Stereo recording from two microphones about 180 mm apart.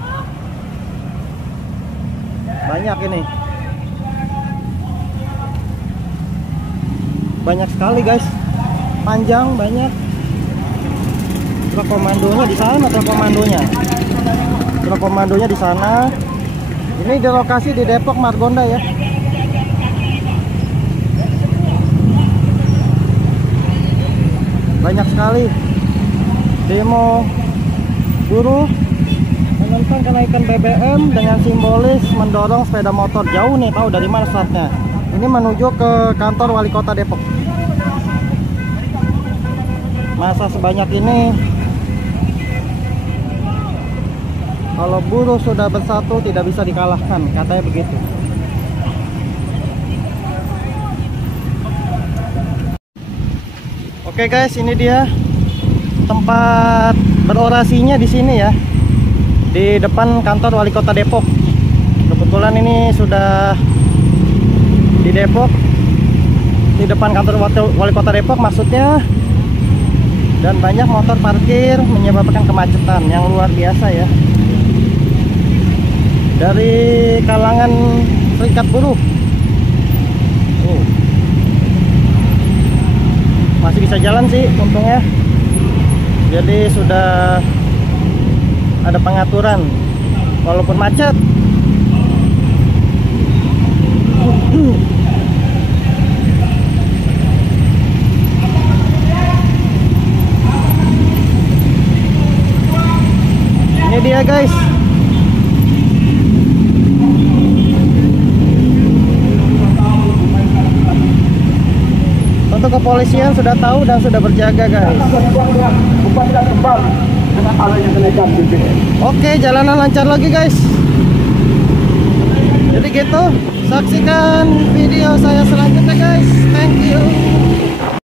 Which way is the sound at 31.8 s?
25° right (ahead or behind).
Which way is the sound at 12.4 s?
35° right (ahead or behind).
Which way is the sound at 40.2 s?
35° right (ahead or behind).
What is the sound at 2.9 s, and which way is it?
Speech, 25° right (ahead or behind).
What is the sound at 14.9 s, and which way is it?
Speech, 20° right (ahead or behind).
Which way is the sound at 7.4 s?
35° right (ahead or behind).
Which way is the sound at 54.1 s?
Centre (ahead or behind).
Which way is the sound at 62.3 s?
5° right (ahead or behind).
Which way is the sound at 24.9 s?
15° right (ahead or behind).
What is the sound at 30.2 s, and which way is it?
Speech, 40° right (ahead or behind).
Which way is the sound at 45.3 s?
25° right (ahead or behind).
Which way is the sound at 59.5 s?
5° left (ahead or behind).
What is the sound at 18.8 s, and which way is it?
Vehicle, 50° right (ahead or behind).